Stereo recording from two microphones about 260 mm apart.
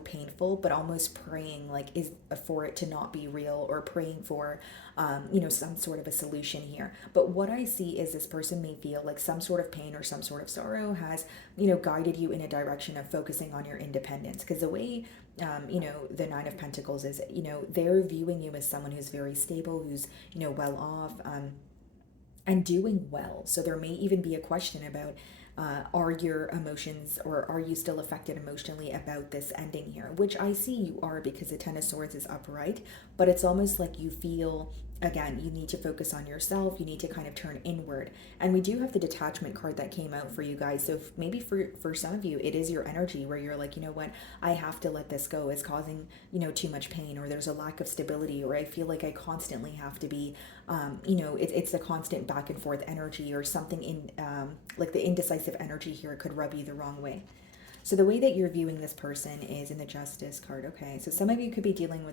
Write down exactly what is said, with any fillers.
painful, but almost praying like is for it to not be real, or praying for um you know some sort of a solution here. But what I see is this person may feel like some sort of pain or some sort of sorrow has you know guided you in a direction of focusing on your independence, because the way um you know the Nine of Pentacles is, you know they're viewing you as someone who's very stable, who's you know well off um and doing well. So there may even be a question about Uh, are your emotions, or are you still affected emotionally about this ending here? Which I see you are, because the Ten of Swords is upright, but it's almost like you feel, again, you need to focus on yourself. You need to kind of turn inward. And we do have the Detachment card that came out for you guys. So if maybe for, for some of you, it is your energy where you're like, you know what, I have to let this go. It's causing, you know, too much pain, or there's a lack of stability, or I feel like I constantly have to be, um, you know, it, it's a constant back and forth energy, or something in um, like the indecisive energy here could rub you the wrong way. So the way that you're viewing this person is in the Justice card. Okay, so some of you could be dealing with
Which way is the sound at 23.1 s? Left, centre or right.
Left.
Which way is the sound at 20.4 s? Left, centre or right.
Left.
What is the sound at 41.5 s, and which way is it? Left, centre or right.
A woman's voice, left.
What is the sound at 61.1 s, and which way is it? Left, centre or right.
A woman's voice, left.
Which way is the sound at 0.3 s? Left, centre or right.
Left.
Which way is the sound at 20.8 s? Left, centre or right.
Left.